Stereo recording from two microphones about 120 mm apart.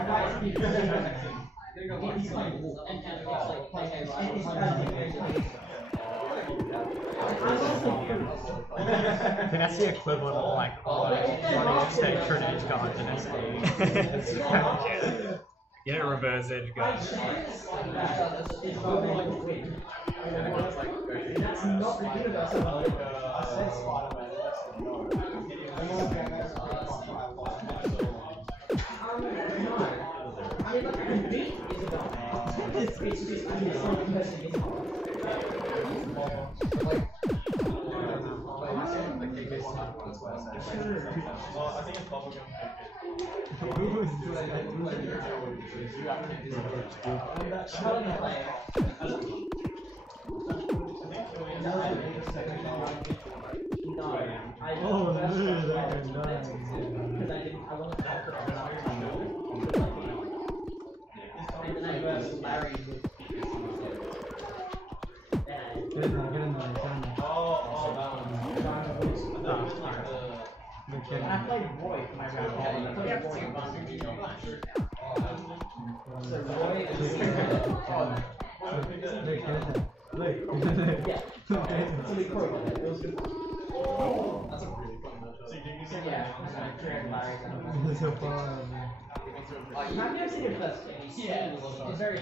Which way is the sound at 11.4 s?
30° left (ahead or behind).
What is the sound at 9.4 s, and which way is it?
Speech, 25° left (ahead or behind).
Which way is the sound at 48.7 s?
Centre (ahead or behind).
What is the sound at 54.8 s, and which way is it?
A man's voice, 30° right (ahead or behind).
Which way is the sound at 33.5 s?
25° left (ahead or behind).